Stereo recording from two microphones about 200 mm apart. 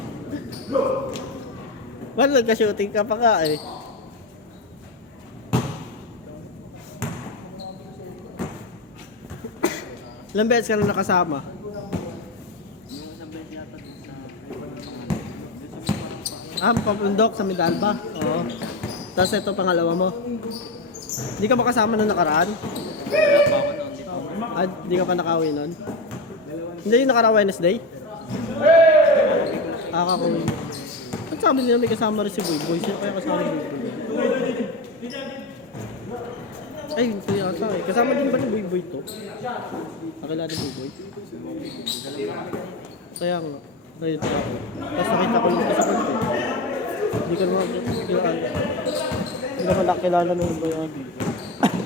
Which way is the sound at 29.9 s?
55° left (ahead or behind).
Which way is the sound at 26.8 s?
40° left (ahead or behind).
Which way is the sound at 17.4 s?
55° left (ahead or behind).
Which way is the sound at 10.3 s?
45° left (ahead or behind).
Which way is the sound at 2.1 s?
40° left (ahead or behind).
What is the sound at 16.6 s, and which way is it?
Speech, 55° left (ahead or behind).